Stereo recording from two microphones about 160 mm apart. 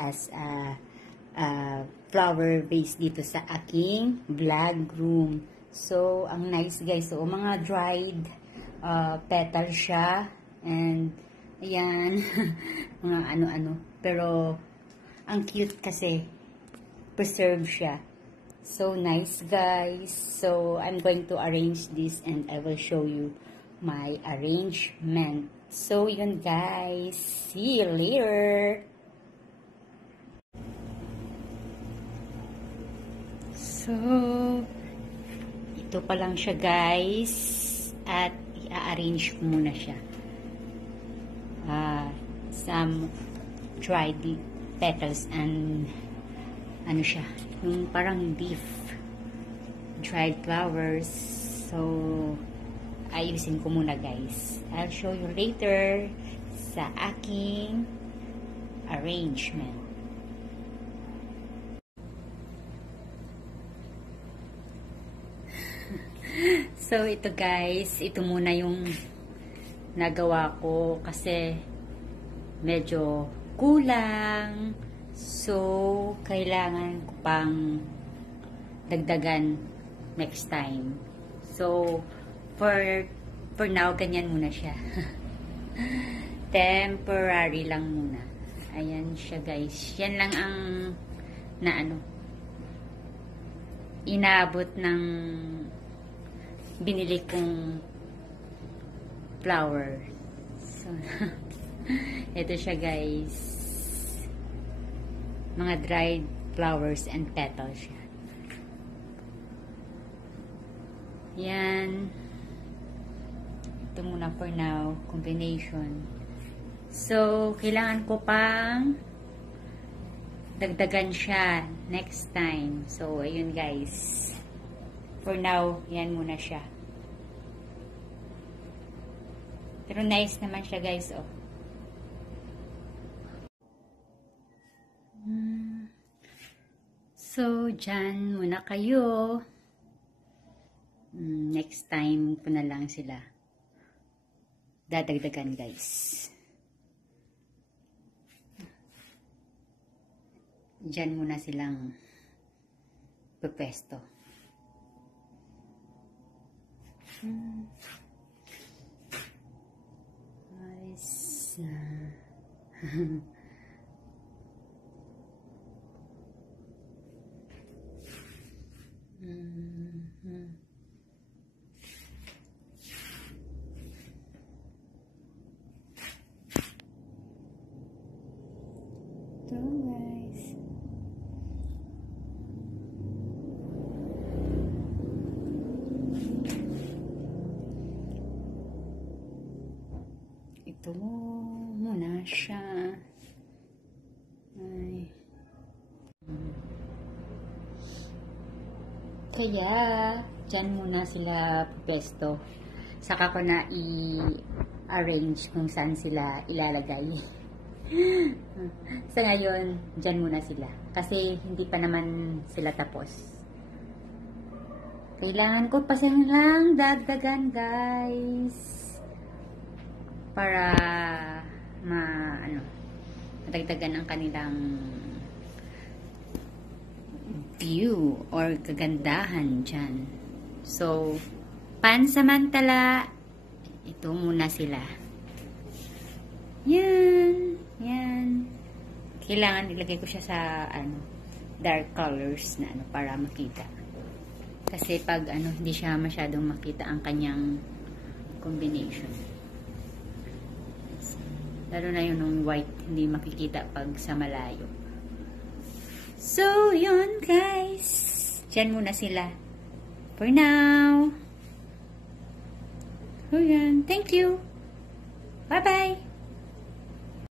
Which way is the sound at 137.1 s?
Centre (ahead or behind).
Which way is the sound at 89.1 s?
Centre (ahead or behind).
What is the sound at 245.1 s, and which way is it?
A woman's voice, centre (ahead or behind).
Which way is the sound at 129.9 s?
Centre (ahead or behind).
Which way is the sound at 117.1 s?
Centre (ahead or behind).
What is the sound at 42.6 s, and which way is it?
A woman's voice, 5° right (ahead or behind).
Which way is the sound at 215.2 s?
25° right (ahead or behind).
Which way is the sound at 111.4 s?
Centre (ahead or behind).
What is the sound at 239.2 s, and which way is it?
A woman's voice, 10° right (ahead or behind).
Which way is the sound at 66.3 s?
10° right (ahead or behind).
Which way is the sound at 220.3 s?
15° right (ahead or behind).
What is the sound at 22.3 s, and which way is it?
Speech, 15° left (ahead or behind).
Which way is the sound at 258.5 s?
Centre (ahead or behind).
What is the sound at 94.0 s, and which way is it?
A woman's voice, centre (ahead or behind).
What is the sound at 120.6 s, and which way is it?
A woman's voice, centre (ahead or behind).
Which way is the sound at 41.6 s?
Centre (ahead or behind).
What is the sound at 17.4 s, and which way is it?
Speech, 15° left (ahead or behind).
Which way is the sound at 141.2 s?
Centre (ahead or behind).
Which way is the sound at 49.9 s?
Centre (ahead or behind).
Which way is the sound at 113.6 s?
Centre (ahead or behind).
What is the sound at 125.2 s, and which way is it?
A woman's voice, 5° right (ahead or behind).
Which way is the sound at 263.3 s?
Centre (ahead or behind).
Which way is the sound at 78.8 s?
Centre (ahead or behind).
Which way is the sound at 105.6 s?
Centre (ahead or behind).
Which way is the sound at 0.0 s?
15° left (ahead or behind).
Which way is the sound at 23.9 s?
20° left (ahead or behind).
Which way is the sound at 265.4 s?
5° right (ahead or behind).